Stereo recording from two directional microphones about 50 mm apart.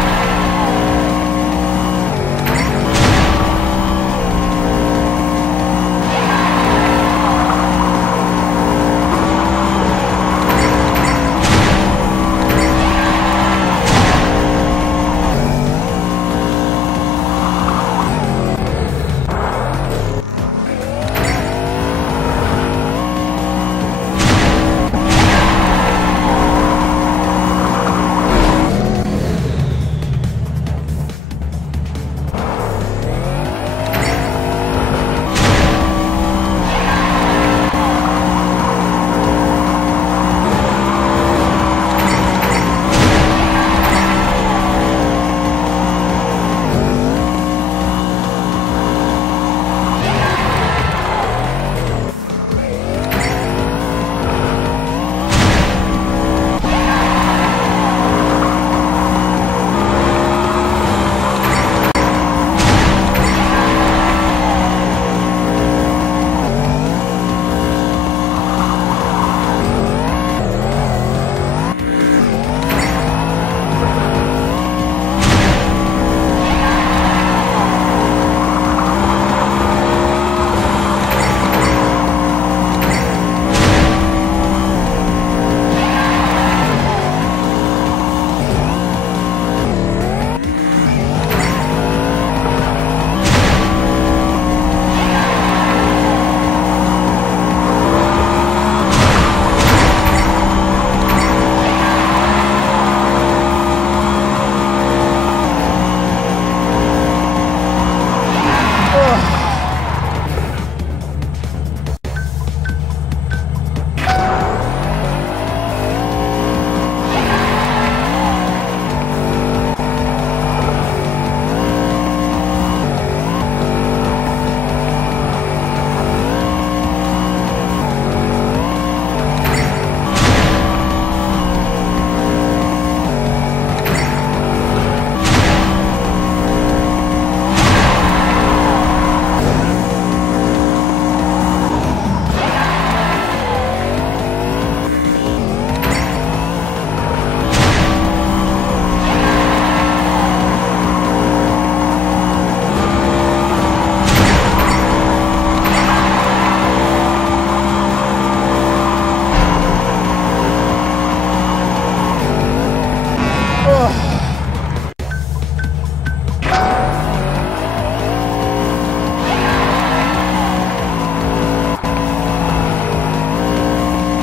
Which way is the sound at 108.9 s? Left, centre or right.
Centre.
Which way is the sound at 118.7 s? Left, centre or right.
Left.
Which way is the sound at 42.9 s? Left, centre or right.
Centre.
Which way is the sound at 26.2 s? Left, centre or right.
Left.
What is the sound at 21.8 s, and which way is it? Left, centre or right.
Vehicle, left.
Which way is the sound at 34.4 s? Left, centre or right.
Left.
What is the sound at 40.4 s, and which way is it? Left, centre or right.
Vehicle, left.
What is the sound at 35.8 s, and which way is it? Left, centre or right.
Vehicle, left.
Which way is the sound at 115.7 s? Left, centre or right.
Left.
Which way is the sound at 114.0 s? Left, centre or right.
Centre.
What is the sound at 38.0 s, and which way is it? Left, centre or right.
Car, left.